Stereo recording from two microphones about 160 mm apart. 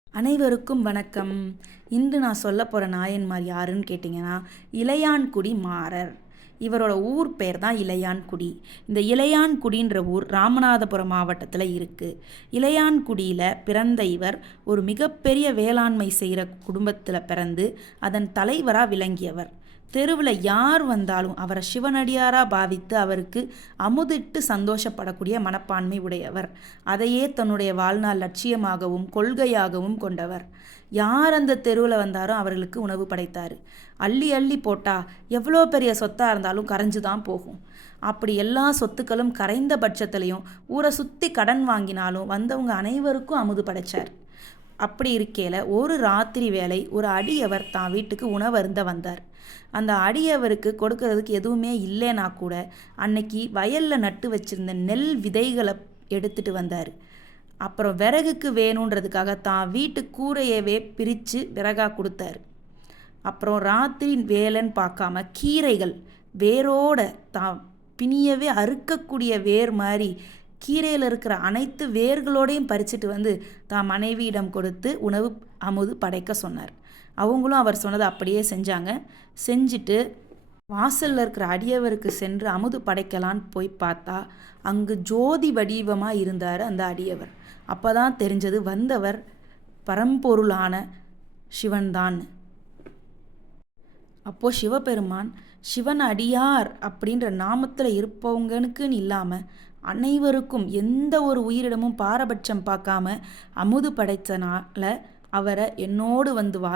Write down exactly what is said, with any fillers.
அனைவருக்கும் வணக்கம். இன்று நான் சொல்ல போகிற நாயன்மார் யாருன்னு கேட்டிங்கன்னா இளையான்குடி மாறர். இவரோட ஊர் பேர் தான் இளையான்குடி. இந்த இளையான்குடின்ற ஊர் ராமநாதபுரம் மாவட்டத்தில் இருக்குது. இளையான்குடியில் பிறந்த இவர் ஒரு மிகப்பெரிய வேளாண்மை செய்கிற குடும்பத்தில் பிறந்து அதன் தலைவராக விளங்கியவர். தெருவில் யார் வந்தாலும் அவரை சிவனடியாராக பாவித்து அவருக்கு அமுதிட்டு சந்தோஷப்படக்கூடிய மனப்பான்மை உடையவர். அதையே தன்னுடைய வாழ்நாள் லட்சியமாகவும் கொள்கையாகவும் கொண்டவர். யார் அந்த தெருவில் வந்தாரோ அவர்களுக்கு உணவு படைத்தார். அள்ளி அள்ளி போட்டால் எவ்வளோ பெரிய சொத்தாக இருந்தாலும் கரைஞ்சு தான் போகும். அப்படி எல்லா சொத்துக்களும் கரைந்த பட்சத்துலையும் ஊரை சுற்றி கடன் வாங்கினாலும் வந்தவங்க அனைவருக்கும் அமுது படைச்சார். அப்படி இருக்கையில் ஒரு ராத்திரி வேளை ஒரு அடியவர் தான் வீட்டுக்கு உணவருந்த வந்தார். அந்த அடியவருக்கு கொடுக்கறதுக்கு எதுவுமே இல்லைனா கூட அன்னைக்கு வயலில் நட்டு வச்சுருந்த நெல் விதைகளை எடுத்துகிட்டு வந்தார். அப்புறம் விறகுக்கு வேணுன்றதுக்காக தான் வீட்டு கூரையவே பிரித்து விறகாக கொடுத்தாரு. அப்புறம் ராத்திரி வேலைன்னு பார்க்காம கீரைகள் வேரோட தான் பிணியவே அறுக்கக்கூடிய வேர் மாதிரி கீரையில் இருக்கிற அனைத்து வேர்களோடையும் பறிச்சுட்டு வந்து தான் மனைவியிடம் கொடுத்து உணவு அமுது படைக்க சொன்னார். அவங்களும் அவர் சொன்னதை அப்படியே செஞ்சாங்க. செஞ்சுட்டு வாசலில் இருக்கிற அடியவருக்கு சென்று அமுது படைக்கலான்னு போய் பார்த்தா அங்கு ஜோதி வடிவமாக இருந்தார் அந்த அடியவர். அப்போ தான் தெரிஞ்சது வந்தவர் பரம்பொருளான சிவன்தான். அப்போது சிவபெருமான் சிவன் அடியார் அப்படின்ற நாமத்தில் இருப்பவங்களுக்குன்னு இல்லாமல் அனைவருக்கும் எந்த ஒரு உயிரிடமும் பாரபட்சம் பார்க்காம அமுது படைத்தனால அவரை என்னோடு வந்து வா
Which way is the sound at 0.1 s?
20° right (ahead or behind).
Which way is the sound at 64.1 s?
20° right (ahead or behind).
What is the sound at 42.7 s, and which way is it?
A woman's voice, 20° right (ahead or behind).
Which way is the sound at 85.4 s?
20° right (ahead or behind).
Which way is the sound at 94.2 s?
25° right (ahead or behind).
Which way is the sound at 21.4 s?
25° right (ahead or behind).